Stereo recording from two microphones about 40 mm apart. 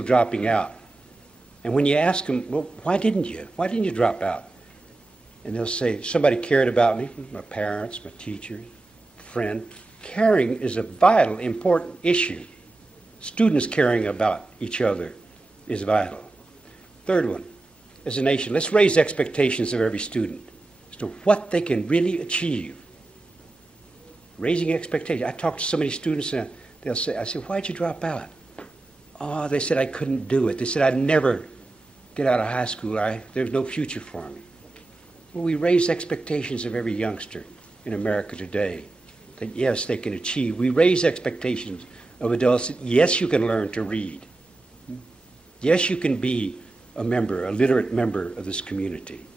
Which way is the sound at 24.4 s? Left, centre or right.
Left.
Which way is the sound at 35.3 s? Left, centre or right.
Left.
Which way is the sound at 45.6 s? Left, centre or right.
Left.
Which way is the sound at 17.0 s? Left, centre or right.
Left.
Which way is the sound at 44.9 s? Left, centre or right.
Left.